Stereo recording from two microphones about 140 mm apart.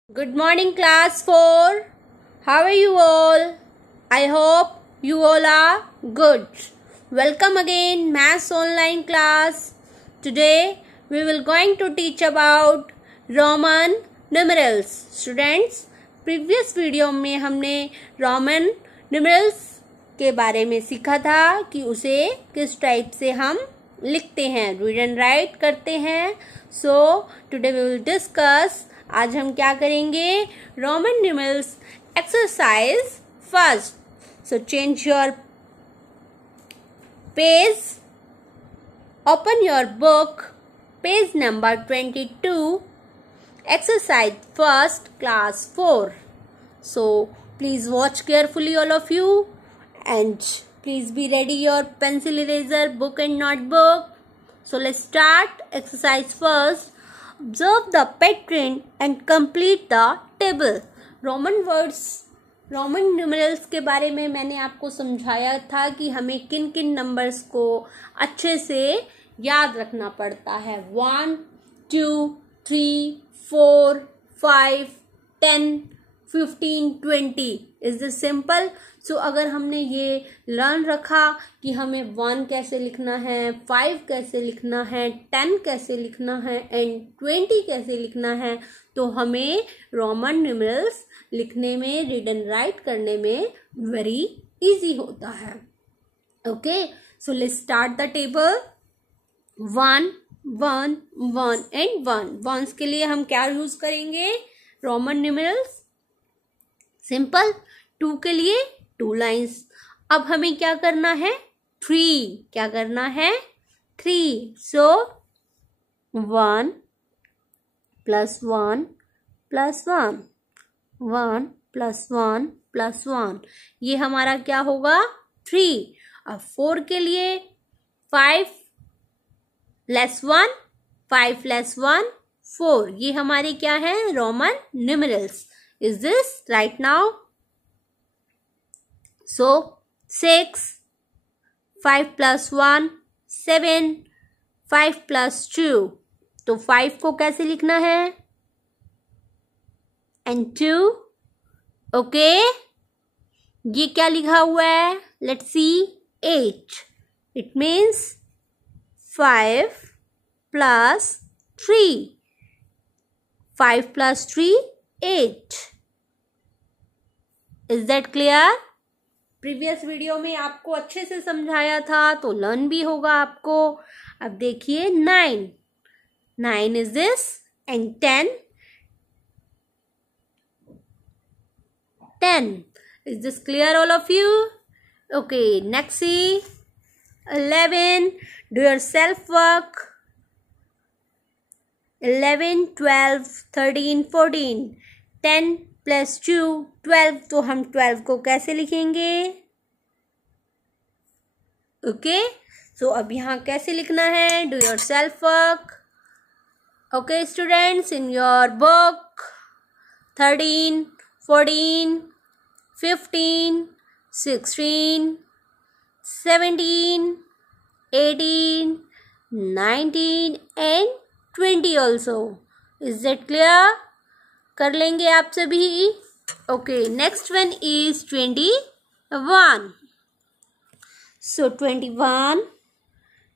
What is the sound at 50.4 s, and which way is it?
A woman's voice, 35° right (ahead or behind).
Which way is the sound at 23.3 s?
5° right (ahead or behind).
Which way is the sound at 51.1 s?
40° right (ahead or behind).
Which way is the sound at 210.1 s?
5° left (ahead or behind).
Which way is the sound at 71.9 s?
35° right (ahead or behind).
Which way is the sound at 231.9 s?
15° right (ahead or behind).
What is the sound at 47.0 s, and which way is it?
A woman's voice, 5° right (ahead or behind).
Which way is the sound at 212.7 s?
5° left (ahead or behind).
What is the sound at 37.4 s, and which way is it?
A woman's voice, 5° right (ahead or behind).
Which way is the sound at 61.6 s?
25° left (ahead or behind).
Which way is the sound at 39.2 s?
Centre (ahead or behind).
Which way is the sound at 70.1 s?
30° right (ahead or behind).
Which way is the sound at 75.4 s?
30° right (ahead or behind).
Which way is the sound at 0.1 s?
Centre (ahead or behind).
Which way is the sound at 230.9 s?
5° right (ahead or behind).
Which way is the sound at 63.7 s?
15° right (ahead or behind).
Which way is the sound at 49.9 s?
20° right (ahead or behind).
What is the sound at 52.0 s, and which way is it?
A woman's voice, 15° right (ahead or behind).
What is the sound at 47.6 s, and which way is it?
A woman's voice, 15° right (ahead or behind).